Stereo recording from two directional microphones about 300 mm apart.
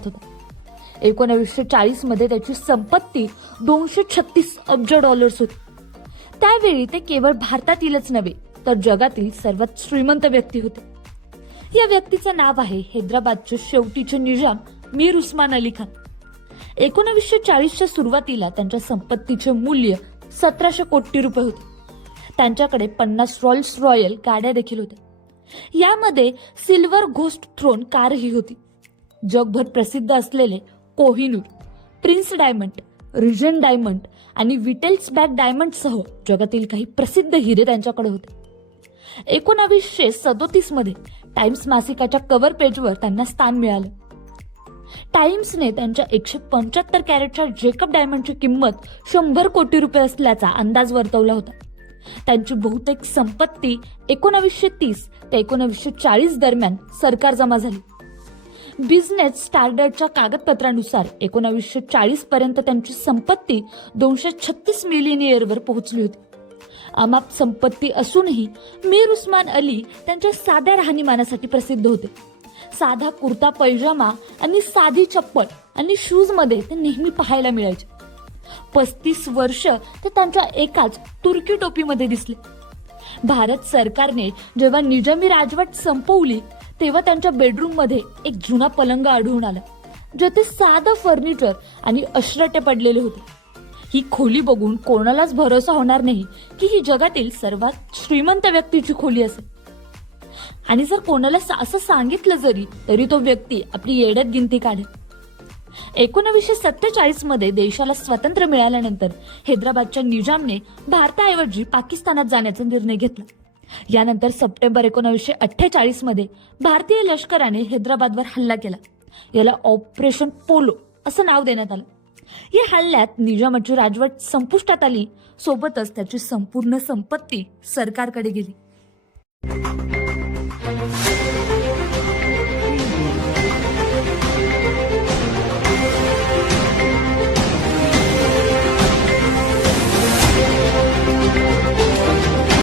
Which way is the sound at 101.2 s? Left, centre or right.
Centre.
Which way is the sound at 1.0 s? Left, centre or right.
Centre.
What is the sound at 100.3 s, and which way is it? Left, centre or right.
Music, centre.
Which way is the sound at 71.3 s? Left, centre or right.
Centre.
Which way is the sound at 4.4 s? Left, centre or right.
Right.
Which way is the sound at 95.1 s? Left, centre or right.
Centre.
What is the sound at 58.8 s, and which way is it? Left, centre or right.
A woman's voice, centre.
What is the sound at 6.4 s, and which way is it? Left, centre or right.
A woman's voice, centre.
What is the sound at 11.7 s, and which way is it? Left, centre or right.
A woman's voice, centre.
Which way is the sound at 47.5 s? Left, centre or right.
Centre.